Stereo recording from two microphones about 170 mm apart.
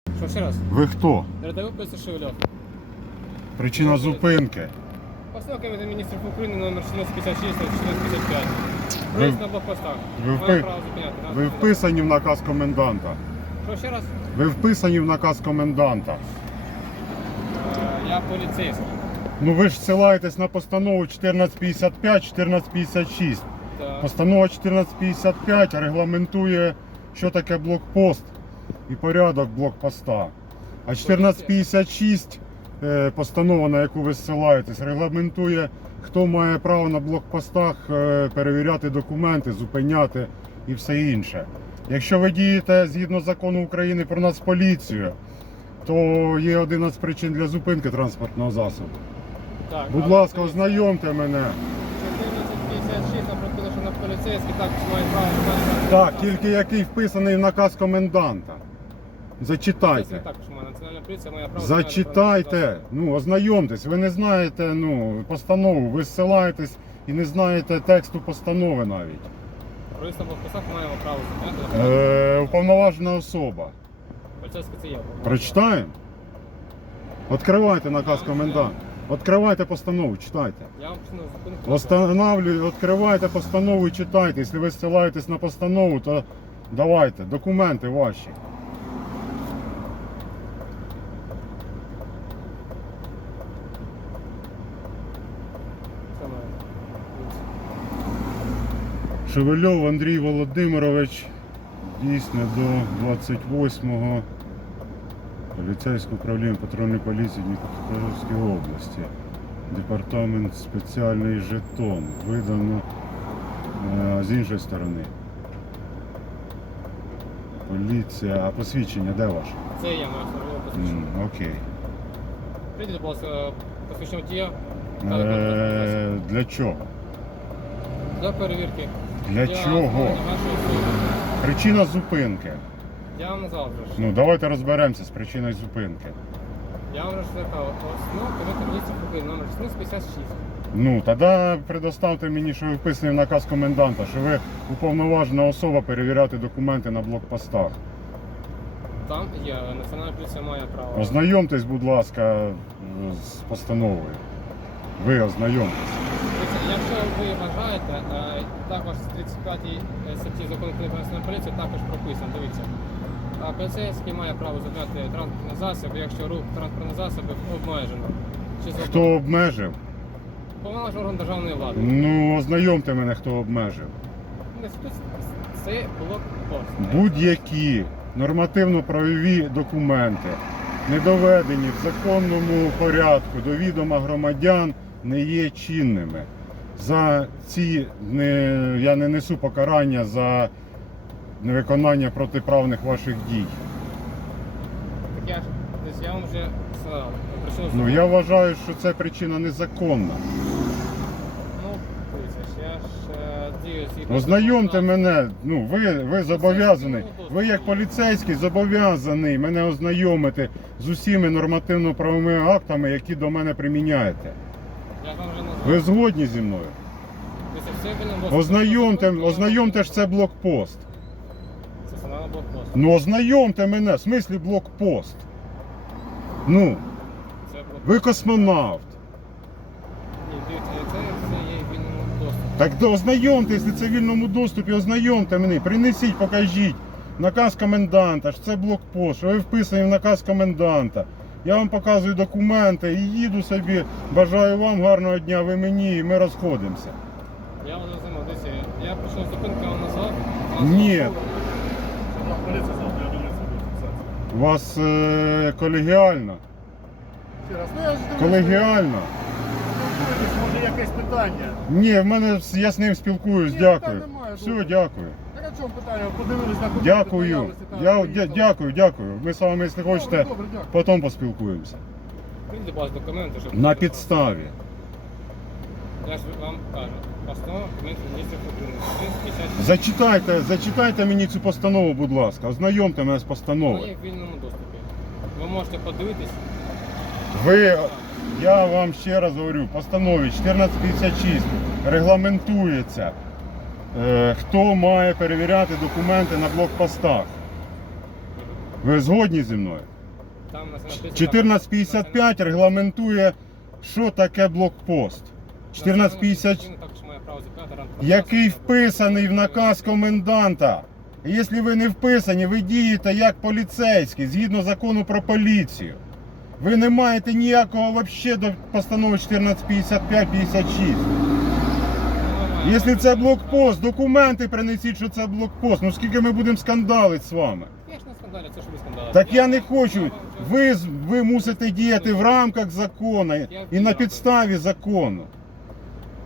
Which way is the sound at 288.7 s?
70° right (ahead or behind).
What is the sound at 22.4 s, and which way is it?
Speech, 70° right (ahead or behind).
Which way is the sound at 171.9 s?
65° right (ahead or behind).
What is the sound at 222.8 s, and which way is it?
Speech, 65° right (ahead or behind).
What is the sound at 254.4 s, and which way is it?
A man's voice, 70° right (ahead or behind).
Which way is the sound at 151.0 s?
65° right (ahead or behind).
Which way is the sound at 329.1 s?
70° right (ahead or behind).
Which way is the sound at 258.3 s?
65° right (ahead or behind).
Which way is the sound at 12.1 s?
55° right (ahead or behind).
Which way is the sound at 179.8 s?
70° right (ahead or behind).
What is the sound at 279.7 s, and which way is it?
Speech, 70° right (ahead or behind).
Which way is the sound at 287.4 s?
90° right.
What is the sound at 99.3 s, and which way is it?
Speech, 70° right (ahead or behind).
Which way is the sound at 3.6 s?
90° right.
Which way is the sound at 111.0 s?
70° right (ahead or behind).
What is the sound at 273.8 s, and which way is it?
Speech, 70° right (ahead or behind).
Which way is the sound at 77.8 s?
45° right (ahead or behind).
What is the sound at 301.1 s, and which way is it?
A man's voice, 70° right (ahead or behind).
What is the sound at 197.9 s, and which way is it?
Speech, 70° right (ahead or behind).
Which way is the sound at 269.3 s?
70° right (ahead or behind).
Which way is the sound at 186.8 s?
70° right (ahead or behind).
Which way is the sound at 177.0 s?
75° right (ahead or behind).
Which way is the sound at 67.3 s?
70° right (ahead or behind).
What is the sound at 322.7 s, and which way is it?
Speech, 75° right (ahead or behind).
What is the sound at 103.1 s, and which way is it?
Speech, 70° right (ahead or behind).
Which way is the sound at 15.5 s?
65° right (ahead or behind).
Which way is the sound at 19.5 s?
80° right.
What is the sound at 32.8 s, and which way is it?
Speech, 65° right (ahead or behind).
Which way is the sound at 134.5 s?
65° right (ahead or behind).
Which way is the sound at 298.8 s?
70° right (ahead or behind).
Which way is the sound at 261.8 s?
70° right (ahead or behind).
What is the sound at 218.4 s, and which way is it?
Speech, 80° right.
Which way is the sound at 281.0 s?
80° right.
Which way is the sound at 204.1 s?
65° right (ahead or behind).